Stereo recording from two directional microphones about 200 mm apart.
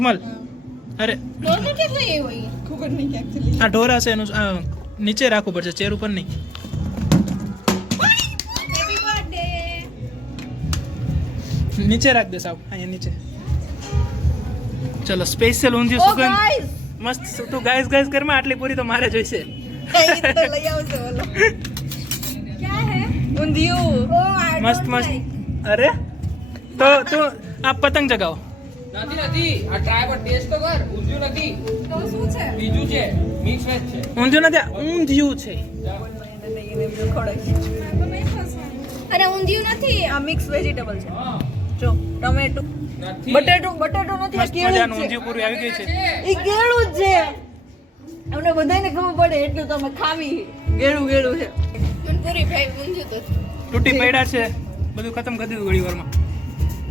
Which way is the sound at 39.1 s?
40° right (ahead or behind).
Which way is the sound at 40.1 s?
5° left (ahead or behind).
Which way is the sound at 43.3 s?
5° right (ahead or behind).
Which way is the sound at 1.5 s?
40° right (ahead or behind).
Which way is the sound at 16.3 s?
5° left (ahead or behind).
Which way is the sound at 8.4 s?
50° right (ahead or behind).